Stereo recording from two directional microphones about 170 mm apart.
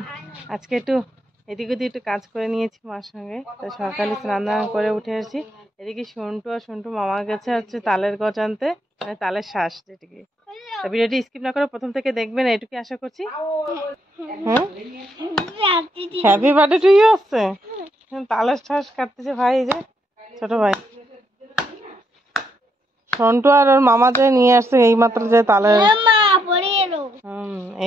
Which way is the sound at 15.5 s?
30° right (ahead or behind).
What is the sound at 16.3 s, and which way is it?
Speech, 10° right (ahead or behind).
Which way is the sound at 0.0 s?
Centre (ahead or behind).